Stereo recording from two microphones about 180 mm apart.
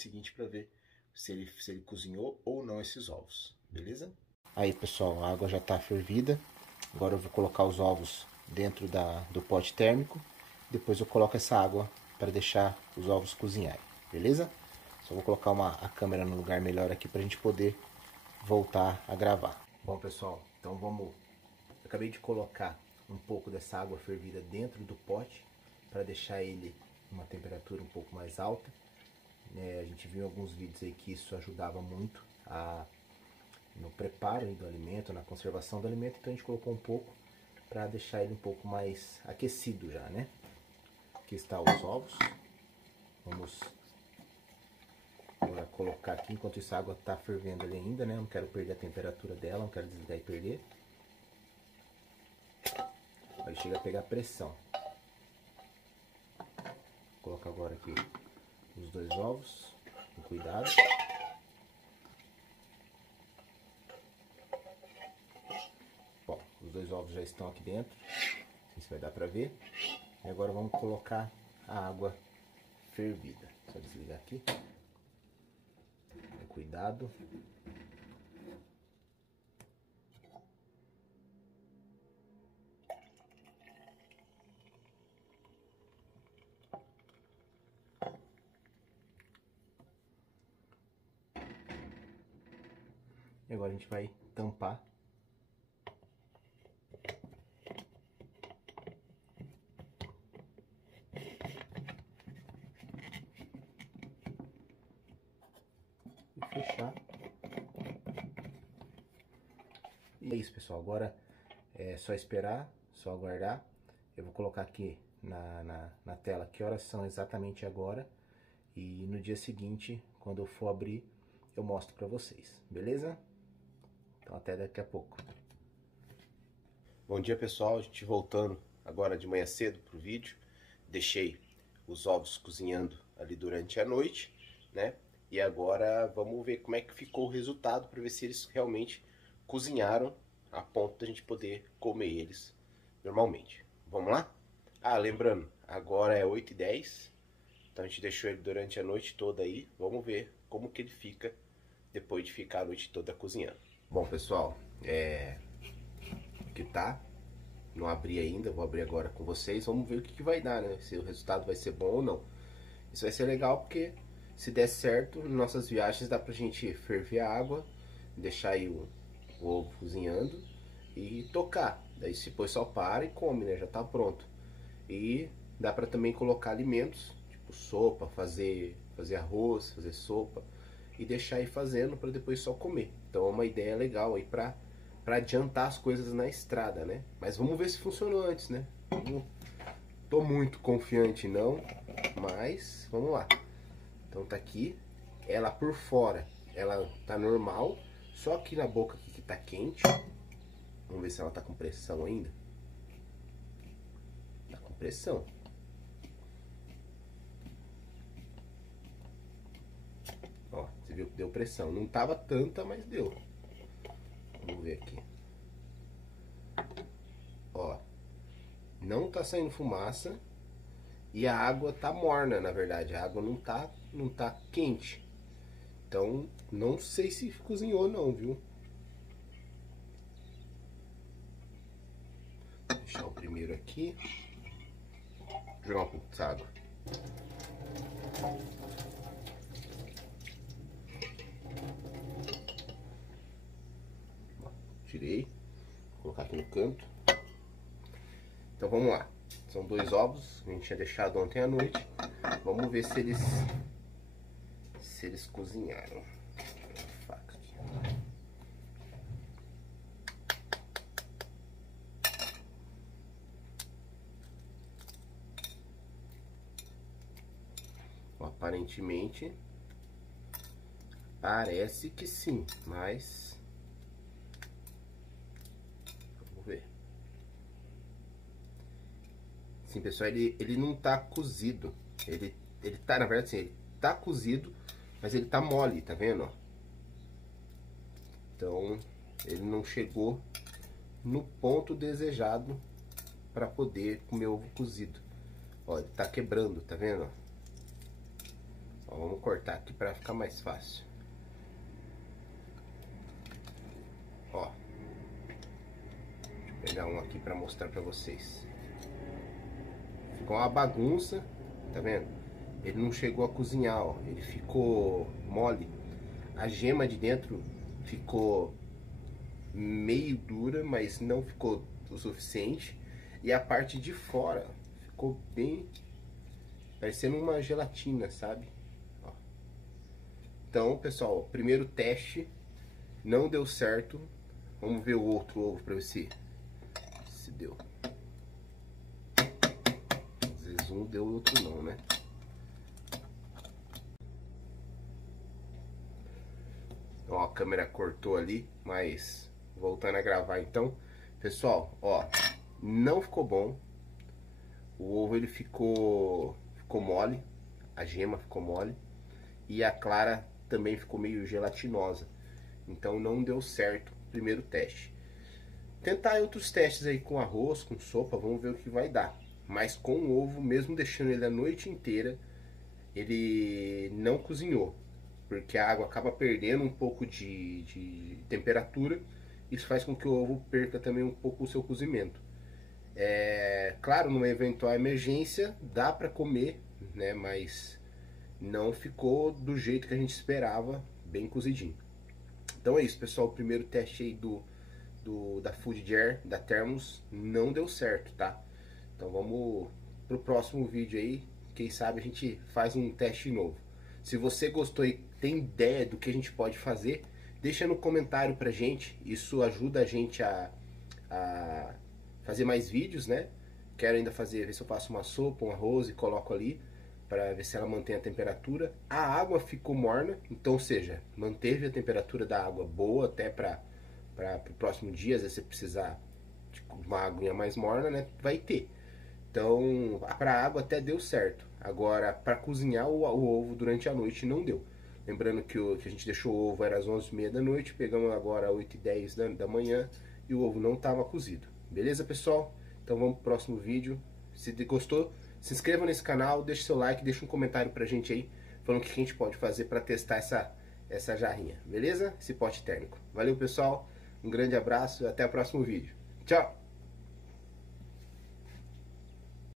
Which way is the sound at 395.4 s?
Centre (ahead or behind).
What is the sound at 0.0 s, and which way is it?
Speech, 5° left (ahead or behind).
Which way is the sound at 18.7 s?
Centre (ahead or behind).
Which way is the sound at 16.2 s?
5° right (ahead or behind).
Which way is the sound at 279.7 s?
5° right (ahead or behind).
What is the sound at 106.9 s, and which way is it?
Sewing machine, centre (ahead or behind).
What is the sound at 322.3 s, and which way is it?
Speech, centre (ahead or behind).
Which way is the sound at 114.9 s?
5° right (ahead or behind).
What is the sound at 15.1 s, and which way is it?
Speech, 10° left (ahead or behind).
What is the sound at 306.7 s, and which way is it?
Speech, centre (ahead or behind).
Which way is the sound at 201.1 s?
Centre (ahead or behind).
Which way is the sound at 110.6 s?
5° right (ahead or behind).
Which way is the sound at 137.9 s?
5° left (ahead or behind).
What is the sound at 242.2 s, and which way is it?
Cutlery, 70° right (ahead or behind).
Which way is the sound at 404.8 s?
Centre (ahead or behind).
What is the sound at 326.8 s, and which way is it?
Speech, centre (ahead or behind).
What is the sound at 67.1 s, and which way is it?
Dishes, centre (ahead or behind).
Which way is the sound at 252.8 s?
Centre (ahead or behind).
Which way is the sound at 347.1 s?
Centre (ahead or behind).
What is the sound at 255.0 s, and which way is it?
Speech, centre (ahead or behind).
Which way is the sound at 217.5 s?
Centre (ahead or behind).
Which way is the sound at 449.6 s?
5° right (ahead or behind).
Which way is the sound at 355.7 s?
Centre (ahead or behind).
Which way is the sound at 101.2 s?
5° right (ahead or behind).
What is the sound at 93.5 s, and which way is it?
Speech, centre (ahead or behind).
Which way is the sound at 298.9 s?
5° right (ahead or behind).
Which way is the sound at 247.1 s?
65° left (ahead or behind).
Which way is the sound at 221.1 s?
Centre (ahead or behind).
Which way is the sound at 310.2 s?
Centre (ahead or behind).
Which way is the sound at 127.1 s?
Centre (ahead or behind).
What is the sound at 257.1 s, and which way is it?
Cutlery, 10° left (ahead or behind).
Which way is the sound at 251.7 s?
5° right (ahead or behind).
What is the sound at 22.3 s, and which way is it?
Speech, 5° right (ahead or behind).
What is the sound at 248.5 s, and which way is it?
Speech, 5° right (ahead or behind).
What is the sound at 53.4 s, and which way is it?
Speech, 5° right (ahead or behind).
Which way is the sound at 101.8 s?
Centre (ahead or behind).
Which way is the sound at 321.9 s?
5° right (ahead or behind).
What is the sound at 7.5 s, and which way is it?
Speech, 5° right (ahead or behind).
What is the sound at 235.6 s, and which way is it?
Speech, 5° right (ahead or behind).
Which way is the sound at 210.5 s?
Centre (ahead or behind).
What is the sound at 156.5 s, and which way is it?
Speech, centre (ahead or behind).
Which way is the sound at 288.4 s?
Centre (ahead or behind).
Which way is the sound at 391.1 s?
Centre (ahead or behind).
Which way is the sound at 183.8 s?
Centre (ahead or behind).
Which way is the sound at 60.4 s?
10° right (ahead or behind).